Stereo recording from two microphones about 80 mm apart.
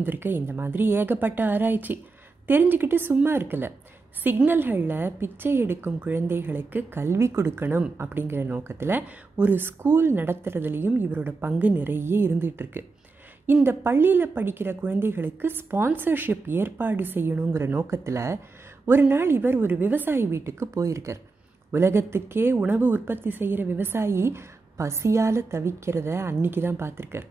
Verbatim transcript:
இருக்க இந்த மாதிரி ஏகப்பட்ட ஆராய்ச்சி தெரிஞ்சுக்கிட்டு சும்மா இருக்கல. சிக்னல்களில் பிச்சை எடுக்கும் குழந்தைகளுக்கு கல்வி கொடுக்கணும் அப்படிங்கிற நோக்கத்தில் ஒரு ஸ்கூல் நடத்துறதுலேயும் இவரோட பங்கு நிறைய இருந்துகிட்ருக்கு. இந்த பள்ளியில் படிக்கிற குழந்தைகளுக்கு ஸ்பான்சர்ஷிப் ஏற்பாடு செய்யணுங்கிற நோக்கத்தில் ஒரு நாள் இவர் ஒரு விவசாயி வீட்டுக்கு போயிருக்கார். உலகத்துக்கே உணவு உற்பத்தி செய்கிற விவசாயி பசியால் தவிக்கிறத அன்னைக்கு தான் பார்த்துருக்கார்.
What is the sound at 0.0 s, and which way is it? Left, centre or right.
Speech, right.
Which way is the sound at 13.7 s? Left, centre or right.
Right.